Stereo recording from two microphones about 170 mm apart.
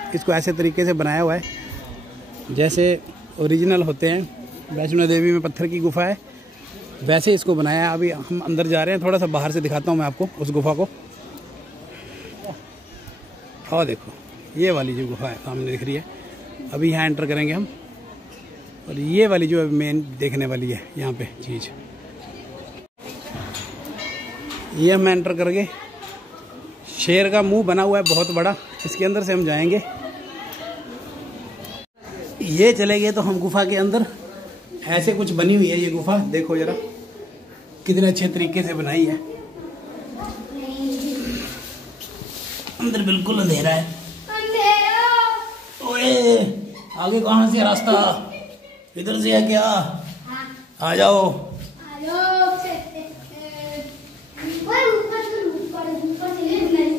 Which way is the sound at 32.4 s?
10° right (ahead or behind).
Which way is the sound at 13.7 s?
15° right (ahead or behind).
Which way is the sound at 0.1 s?
20° right (ahead or behind).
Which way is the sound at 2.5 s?
40° right (ahead or behind).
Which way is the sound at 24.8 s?
20° right (ahead or behind).